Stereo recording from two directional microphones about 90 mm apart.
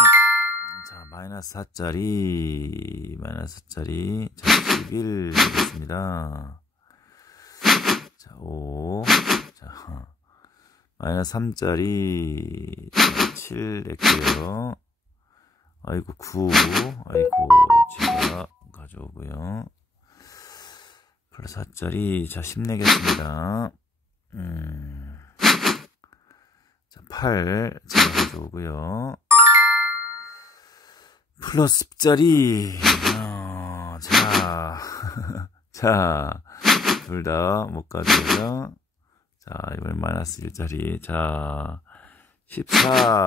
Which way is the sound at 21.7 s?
25° left (ahead or behind).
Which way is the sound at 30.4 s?
45° left (ahead or behind).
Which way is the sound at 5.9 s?
40° left (ahead or behind).